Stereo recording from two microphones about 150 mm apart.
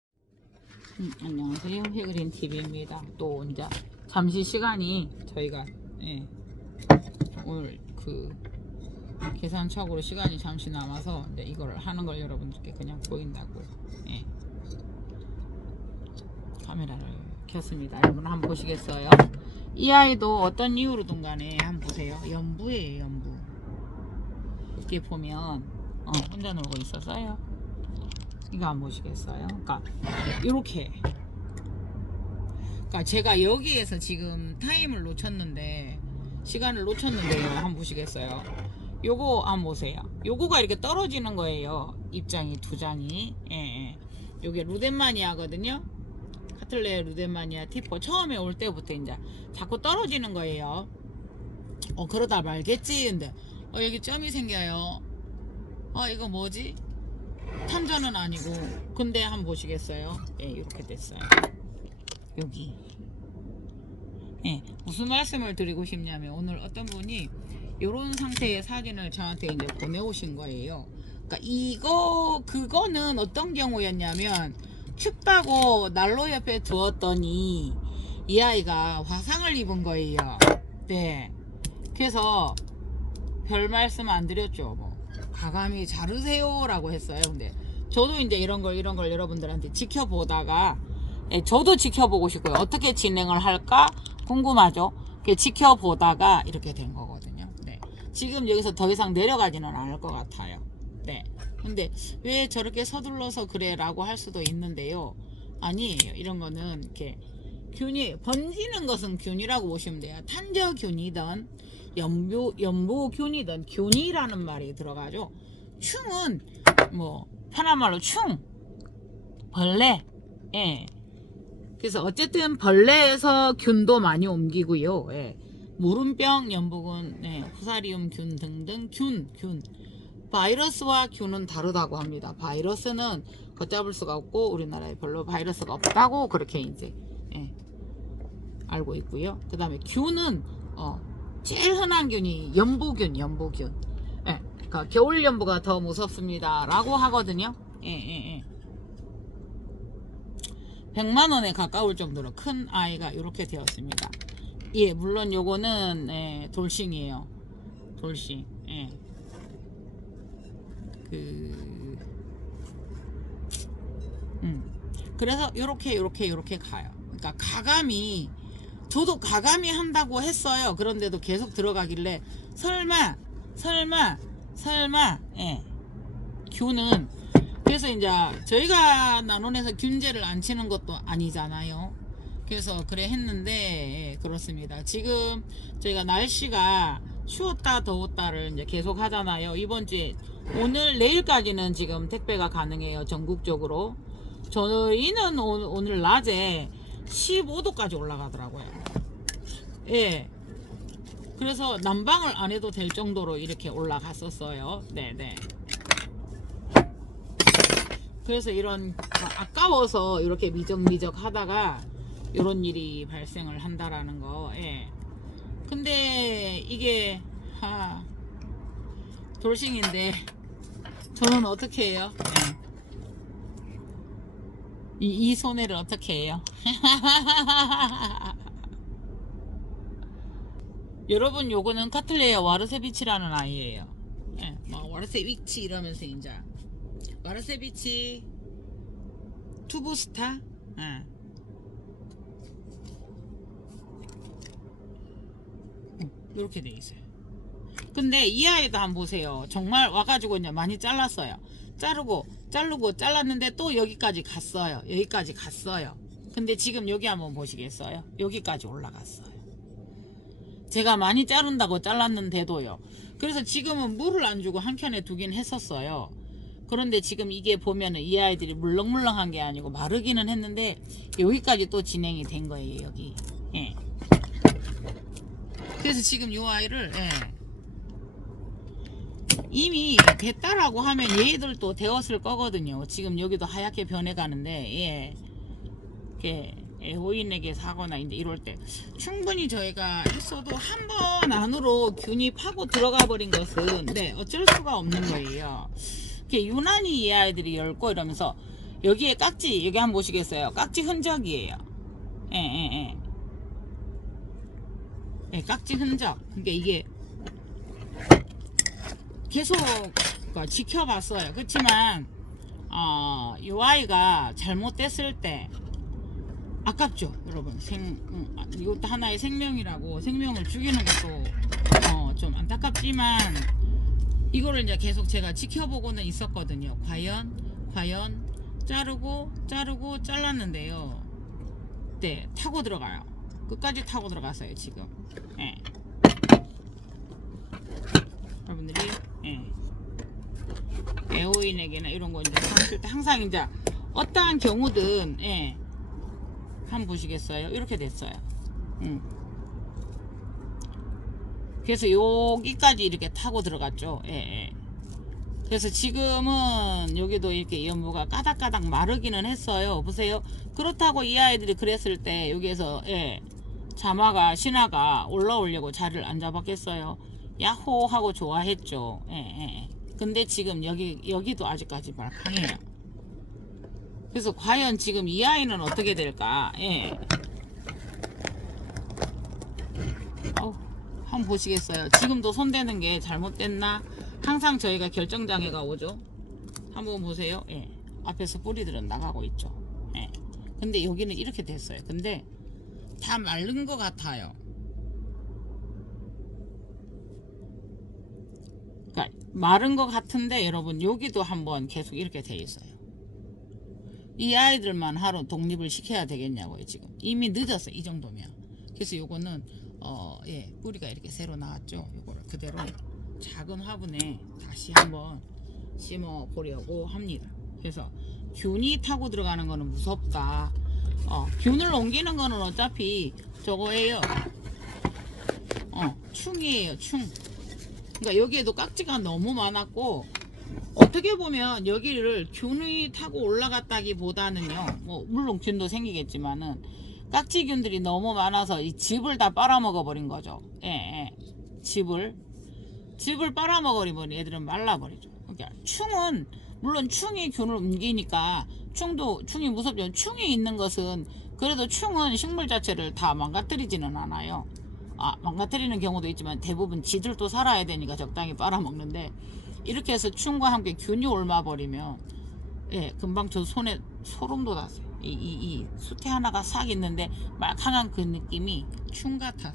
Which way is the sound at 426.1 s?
55° left (ahead or behind).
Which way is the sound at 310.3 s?
50° left (ahead or behind).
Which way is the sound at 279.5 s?
50° left (ahead or behind).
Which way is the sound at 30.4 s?
40° left (ahead or behind).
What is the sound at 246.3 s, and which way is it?
Speech, 55° left (ahead or behind).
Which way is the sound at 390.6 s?
55° left (ahead or behind).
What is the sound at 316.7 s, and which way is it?
Speech, 55° left (ahead or behind).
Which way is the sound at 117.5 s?
40° left (ahead or behind).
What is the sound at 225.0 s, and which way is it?
A woman's voice, 50° left (ahead or behind).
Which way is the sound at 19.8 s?
30° left (ahead or behind).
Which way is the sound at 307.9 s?
5° right (ahead or behind).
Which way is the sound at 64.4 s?
45° left (ahead or behind).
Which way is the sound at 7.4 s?
45° left (ahead or behind).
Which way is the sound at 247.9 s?
50° left (ahead or behind).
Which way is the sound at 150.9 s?
40° left (ahead or behind).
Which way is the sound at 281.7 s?
50° left (ahead or behind).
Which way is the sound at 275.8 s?
60° left (ahead or behind).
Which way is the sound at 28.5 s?
40° left (ahead or behind).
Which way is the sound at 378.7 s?
10° right (ahead or behind).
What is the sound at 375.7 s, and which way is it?
Speech, 45° left (ahead or behind).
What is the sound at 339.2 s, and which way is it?
Speech, 50° left (ahead or behind).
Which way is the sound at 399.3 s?
40° left (ahead or behind).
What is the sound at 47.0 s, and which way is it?
Speech, 50° left (ahead or behind).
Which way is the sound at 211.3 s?
40° left (ahead or behind).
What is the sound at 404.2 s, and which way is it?
A man's voice, 55° left (ahead or behind).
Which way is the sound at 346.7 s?
50° left (ahead or behind).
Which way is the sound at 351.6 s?
45° left (ahead or behind).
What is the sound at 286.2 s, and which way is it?
Speech, 45° left (ahead or behind).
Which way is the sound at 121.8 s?
40° left (ahead or behind).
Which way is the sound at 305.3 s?
50° left (ahead or behind).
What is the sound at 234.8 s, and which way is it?
Speech, 55° left (ahead or behind).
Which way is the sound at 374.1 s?
40° left (ahead or behind).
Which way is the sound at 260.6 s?
45° left (ahead or behind).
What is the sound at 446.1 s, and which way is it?
Speech, 45° left (ahead or behind).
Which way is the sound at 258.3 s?
45° left (ahead or behind).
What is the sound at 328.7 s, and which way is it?
Speech, 60° left (ahead or behind).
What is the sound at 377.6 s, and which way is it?
Vehicle, 10° right (ahead or behind).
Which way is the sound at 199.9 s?
45° left (ahead or behind).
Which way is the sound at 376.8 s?
5° right (ahead or behind).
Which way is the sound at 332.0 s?
55° left (ahead or behind).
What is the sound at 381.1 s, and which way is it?
Speech, 55° left (ahead or behind).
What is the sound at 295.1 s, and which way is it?
Speech, 55° left (ahead or behind).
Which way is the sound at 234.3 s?
55° left (ahead or behind).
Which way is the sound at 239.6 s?
55° left (ahead or behind).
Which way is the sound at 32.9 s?
50° left (ahead or behind).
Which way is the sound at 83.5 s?
50° left (ahead or behind).